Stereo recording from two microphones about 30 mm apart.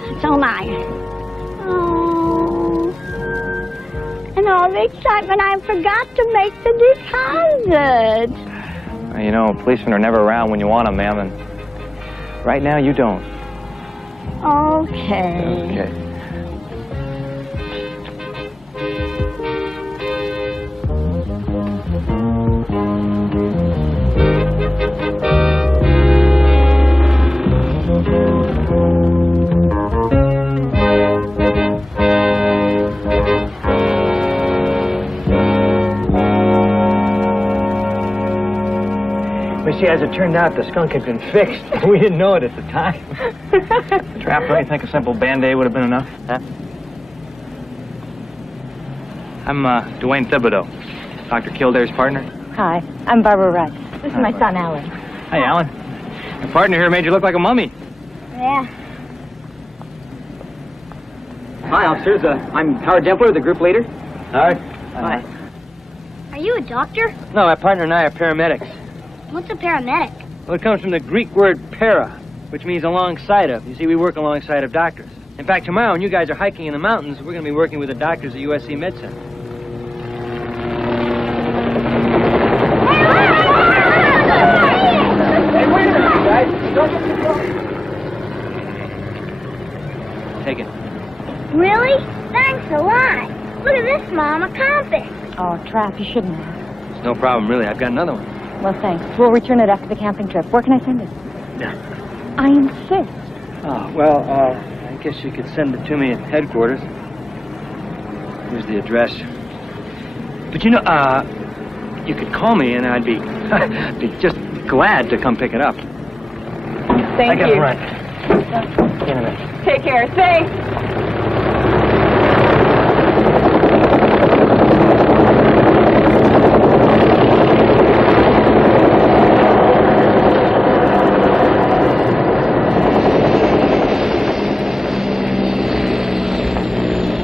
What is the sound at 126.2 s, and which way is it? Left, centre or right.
Vehicle, centre.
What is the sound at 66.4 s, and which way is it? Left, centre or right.
A man's voice, centre.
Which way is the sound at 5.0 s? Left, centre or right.
Centre.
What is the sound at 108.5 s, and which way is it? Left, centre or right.
Speech, centre.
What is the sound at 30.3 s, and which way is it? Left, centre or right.
Music, centre.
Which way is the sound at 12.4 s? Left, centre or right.
Centre.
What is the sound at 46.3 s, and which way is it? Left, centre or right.
A man's voice, centre.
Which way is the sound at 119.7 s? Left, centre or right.
Centre.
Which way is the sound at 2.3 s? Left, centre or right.
Right.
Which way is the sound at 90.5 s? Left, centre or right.
Centre.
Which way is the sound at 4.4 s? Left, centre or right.
Right.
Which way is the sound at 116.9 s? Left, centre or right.
Centre.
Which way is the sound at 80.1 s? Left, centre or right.
Centre.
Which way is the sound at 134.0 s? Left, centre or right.
Centre.